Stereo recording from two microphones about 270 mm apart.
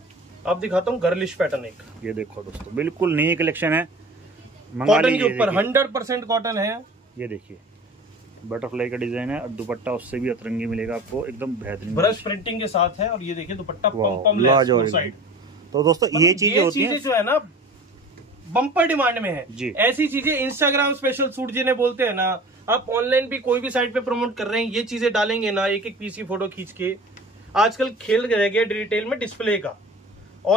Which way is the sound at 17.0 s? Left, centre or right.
Centre.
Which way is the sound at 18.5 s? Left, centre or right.
Centre.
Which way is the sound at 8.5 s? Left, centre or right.
Centre.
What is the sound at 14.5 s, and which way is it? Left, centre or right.
A man's voice, centre.